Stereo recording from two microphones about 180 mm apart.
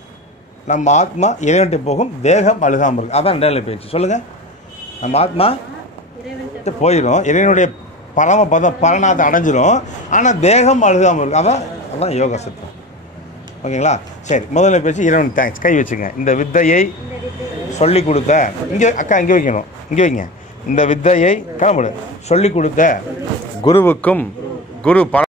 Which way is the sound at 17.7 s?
35° left (ahead or behind).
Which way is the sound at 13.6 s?
40° left (ahead or behind).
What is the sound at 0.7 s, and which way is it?
A man's voice, 40° left (ahead or behind).